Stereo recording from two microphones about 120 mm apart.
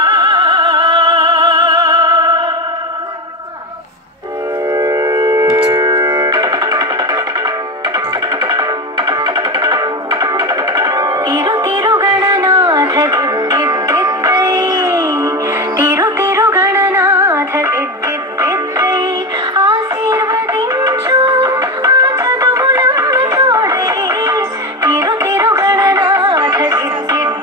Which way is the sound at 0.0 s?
40° right (ahead or behind).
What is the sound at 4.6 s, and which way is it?
Music, 25° right (ahead or behind).